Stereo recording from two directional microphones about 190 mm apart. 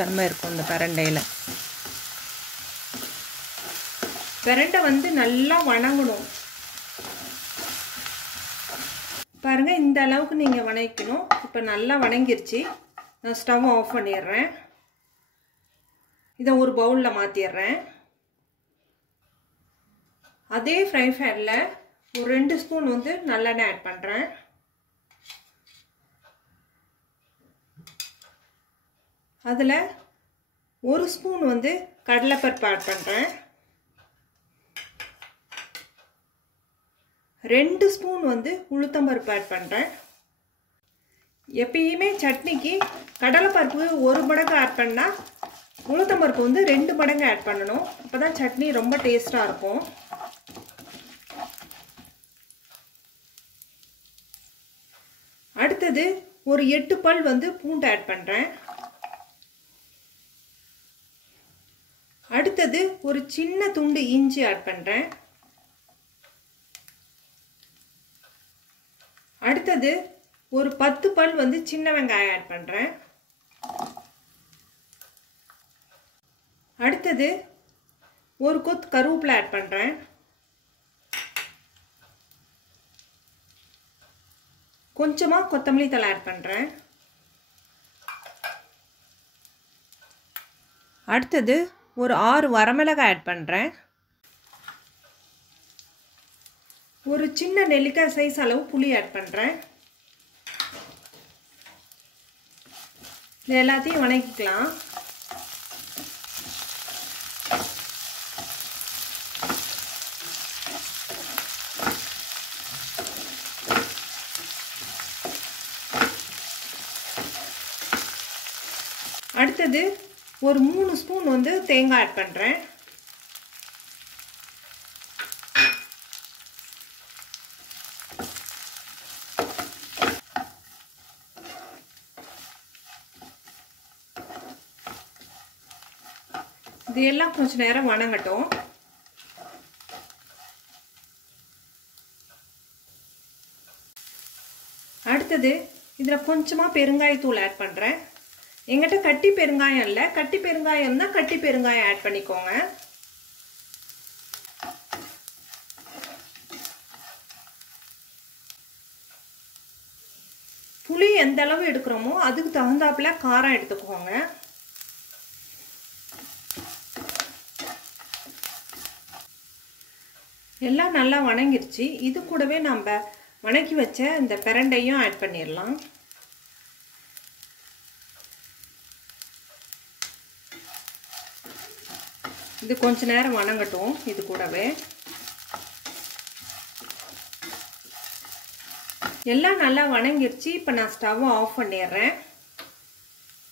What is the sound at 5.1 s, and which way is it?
Speech, 50° left (ahead or behind).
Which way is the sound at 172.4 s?
45° left (ahead or behind).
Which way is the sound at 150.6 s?
50° left (ahead or behind).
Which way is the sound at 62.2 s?
45° left (ahead or behind).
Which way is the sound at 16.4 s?
45° left (ahead or behind).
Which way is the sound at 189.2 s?
45° left (ahead or behind).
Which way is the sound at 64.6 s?
50° left (ahead or behind).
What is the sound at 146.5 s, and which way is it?
Speech, 45° left (ahead or behind).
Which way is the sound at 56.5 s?
45° left (ahead or behind).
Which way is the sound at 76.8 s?
50° left (ahead or behind).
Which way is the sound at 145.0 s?
50° left (ahead or behind).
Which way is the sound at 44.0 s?
50° left (ahead or behind).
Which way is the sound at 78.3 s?
45° left (ahead or behind).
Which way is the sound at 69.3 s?
50° left (ahead or behind).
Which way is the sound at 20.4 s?
40° left (ahead or behind).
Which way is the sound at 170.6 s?
45° left (ahead or behind).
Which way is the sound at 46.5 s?
50° left (ahead or behind).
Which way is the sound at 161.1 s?
45° left (ahead or behind).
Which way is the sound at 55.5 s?
45° left (ahead or behind).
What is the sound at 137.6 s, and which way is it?
Speech, 50° left (ahead or behind).